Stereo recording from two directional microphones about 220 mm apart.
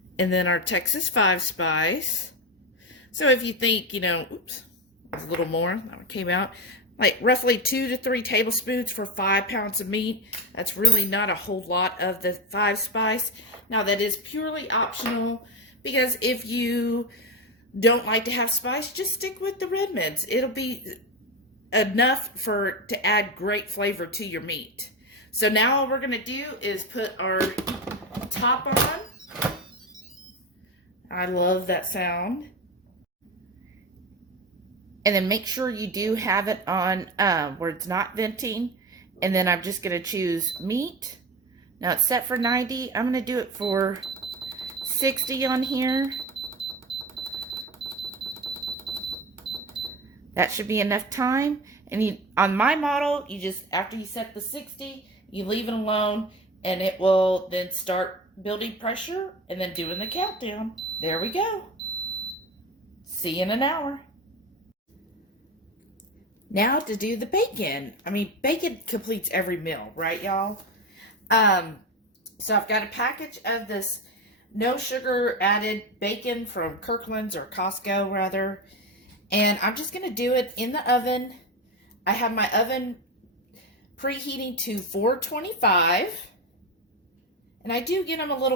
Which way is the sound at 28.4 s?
55° left (ahead or behind).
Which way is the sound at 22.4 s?
55° left (ahead or behind).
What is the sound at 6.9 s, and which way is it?
Speech, 45° left (ahead or behind).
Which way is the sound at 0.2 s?
60° left (ahead or behind).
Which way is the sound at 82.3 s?
50° left (ahead or behind).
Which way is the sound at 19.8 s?
50° left (ahead or behind).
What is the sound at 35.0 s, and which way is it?
A woman's voice, 15° right (ahead or behind).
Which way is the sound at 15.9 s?
50° left (ahead or behind).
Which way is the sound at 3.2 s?
60° left (ahead or behind).